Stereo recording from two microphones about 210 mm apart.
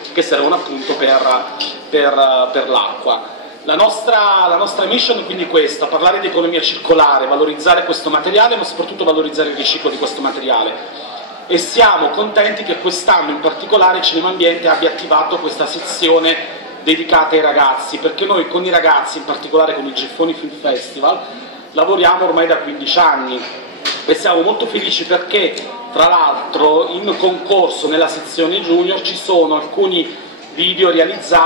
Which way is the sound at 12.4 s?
70° left (ahead or behind).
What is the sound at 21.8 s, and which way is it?
A man's voice, 65° left (ahead or behind).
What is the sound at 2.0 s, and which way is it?
Speech, 65° left (ahead or behind).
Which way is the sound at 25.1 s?
60° left (ahead or behind).